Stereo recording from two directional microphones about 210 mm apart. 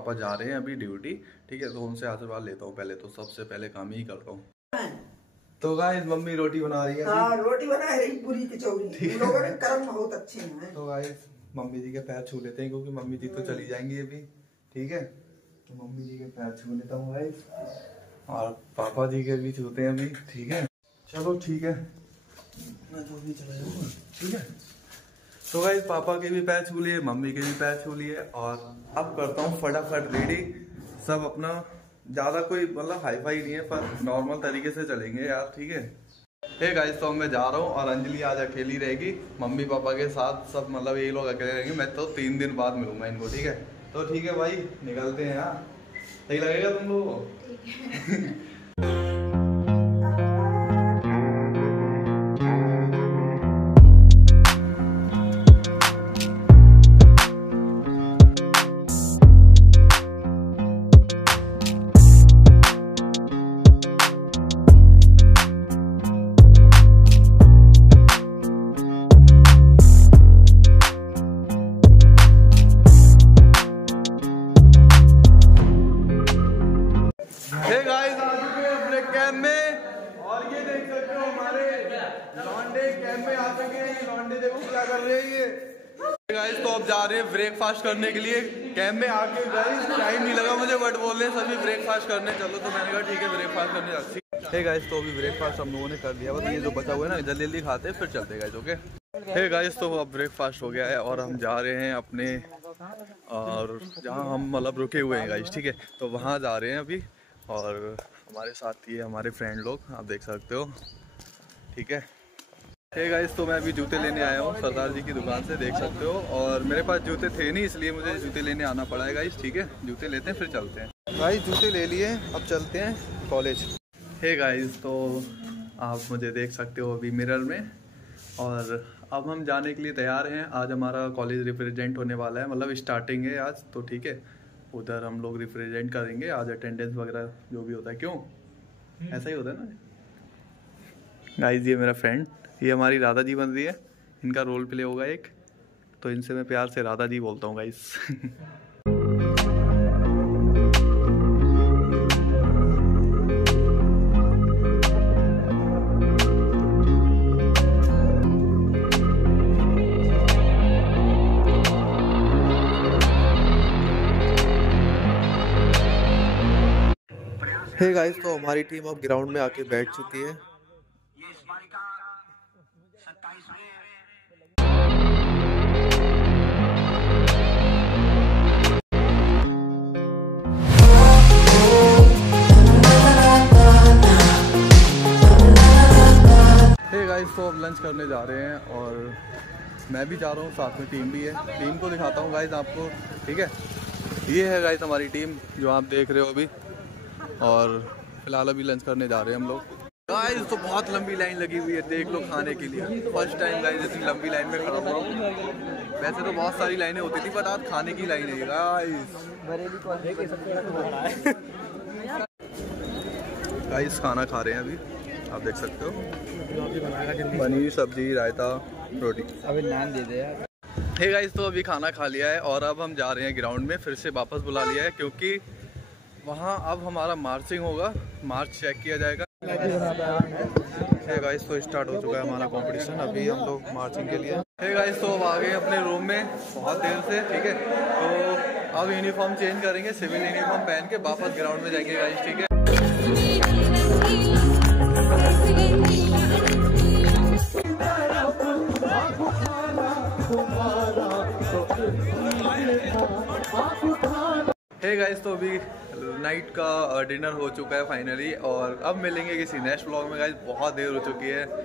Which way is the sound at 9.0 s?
Centre (ahead or behind).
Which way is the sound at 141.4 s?
40° left (ahead or behind).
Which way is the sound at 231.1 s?
5° right (ahead or behind).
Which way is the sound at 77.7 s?
5° right (ahead or behind).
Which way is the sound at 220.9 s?
5° right (ahead or behind).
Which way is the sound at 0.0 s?
5° right (ahead or behind).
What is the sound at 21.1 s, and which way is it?
Speech, centre (ahead or behind).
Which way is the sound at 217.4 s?
15° left (ahead or behind).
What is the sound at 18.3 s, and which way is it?
Speech, centre (ahead or behind).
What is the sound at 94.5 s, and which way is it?
Speech, 5° right (ahead or behind).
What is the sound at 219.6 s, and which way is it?
A man's voice, 40° right (ahead or behind).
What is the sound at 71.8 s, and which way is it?
Music, centre (ahead or behind).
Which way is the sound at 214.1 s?
5° right (ahead or behind).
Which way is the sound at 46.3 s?
Centre (ahead or behind).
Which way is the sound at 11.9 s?
5° right (ahead or behind).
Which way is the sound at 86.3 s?
5° right (ahead or behind).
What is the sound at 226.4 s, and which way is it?
A man's voice, 5° right (ahead or behind).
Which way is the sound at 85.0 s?
15° left (ahead or behind).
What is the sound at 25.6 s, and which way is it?
A man's voice, 5° right (ahead or behind).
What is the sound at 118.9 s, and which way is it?
Speech, 5° right (ahead or behind).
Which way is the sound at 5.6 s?
Centre (ahead or behind).